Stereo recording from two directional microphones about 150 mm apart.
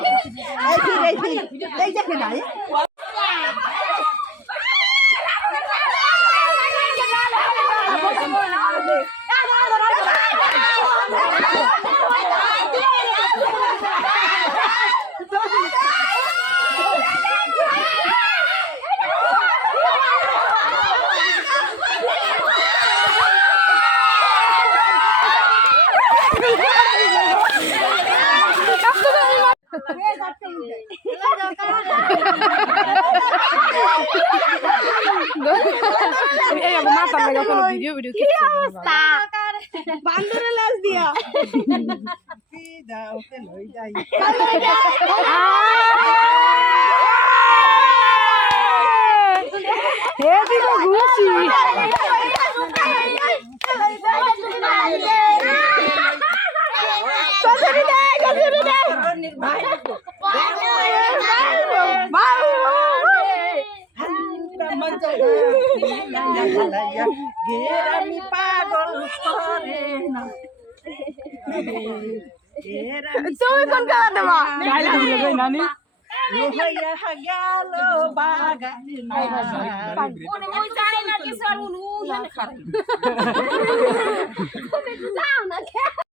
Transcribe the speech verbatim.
এই এই এই দেখে না ভিডিও ভিডিও কি অবস্থা বান্দরের লাশ দিয়া কি দাও তে লই যাই লই যাই হে দিগো ঘুষি সজরি দে সজরি দে ভাই আমি পাগল করে না তুমি কোন গান দেবা গাইলা দিলে কই নানি লোহাইয়া গেল বাগা ওনে ওই জানি না কিছু আর উনু খারাপ তুমি যাও না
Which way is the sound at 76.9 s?
35° right (ahead or behind).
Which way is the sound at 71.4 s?
30° right (ahead or behind).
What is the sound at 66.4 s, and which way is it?
Speech, 25° right (ahead or behind).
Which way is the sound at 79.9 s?
15° right (ahead or behind).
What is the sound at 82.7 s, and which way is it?
A woman's voice, 5° right (ahead or behind).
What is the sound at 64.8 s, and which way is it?
Speech, 35° right (ahead or behind).